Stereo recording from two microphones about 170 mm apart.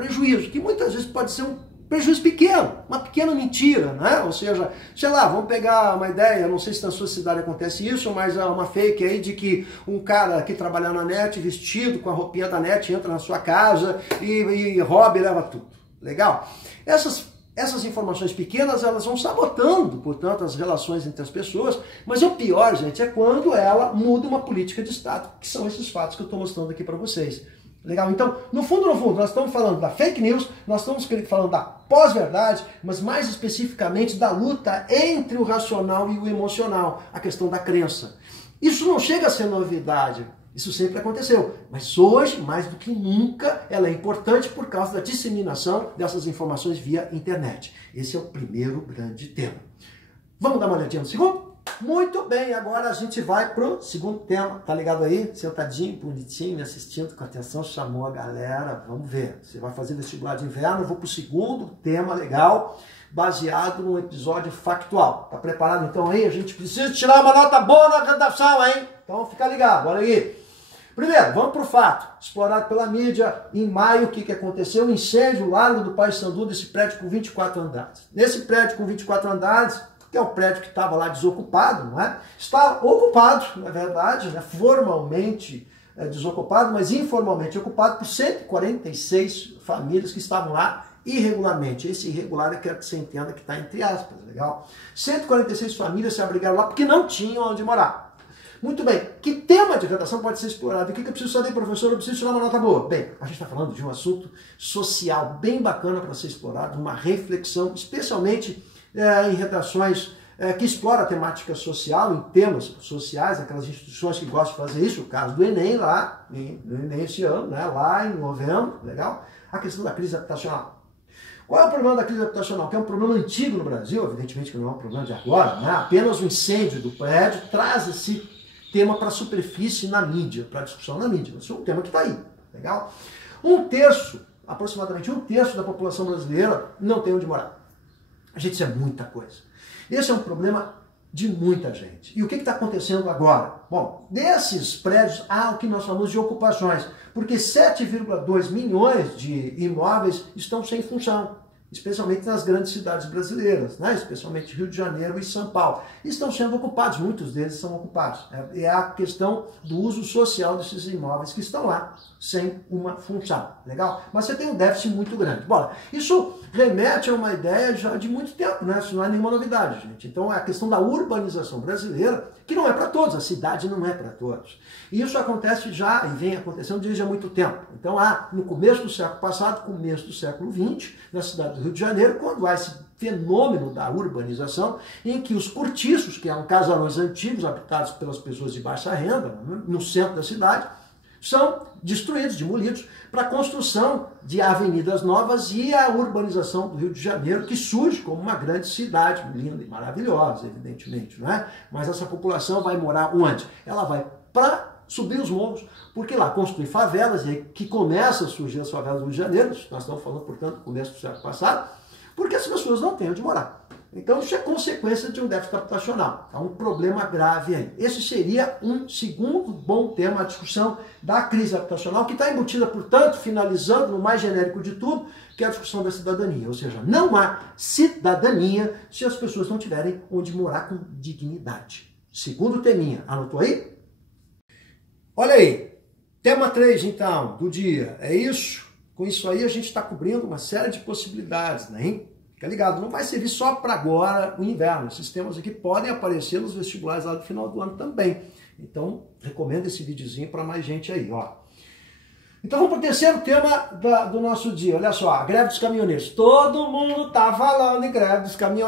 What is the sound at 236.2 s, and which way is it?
Speech, 25° left (ahead or behind).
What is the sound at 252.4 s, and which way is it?
Speech, 25° left (ahead or behind).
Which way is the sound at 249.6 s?
25° left (ahead or behind).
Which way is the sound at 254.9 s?
25° left (ahead or behind).